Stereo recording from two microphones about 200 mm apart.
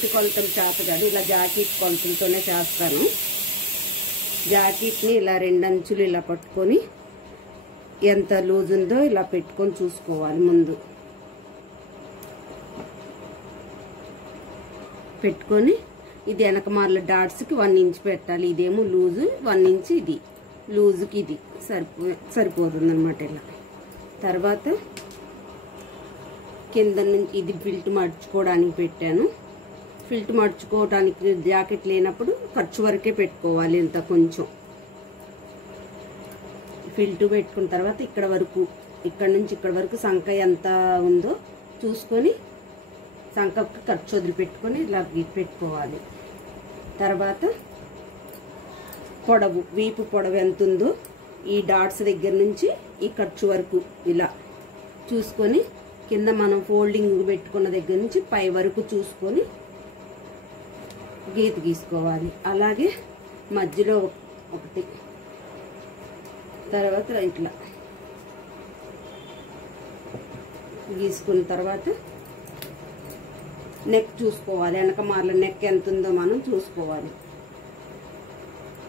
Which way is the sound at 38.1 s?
50° right (ahead or behind).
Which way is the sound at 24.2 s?
55° right (ahead or behind).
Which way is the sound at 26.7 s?
50° right (ahead or behind).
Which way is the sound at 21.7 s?
55° right (ahead or behind).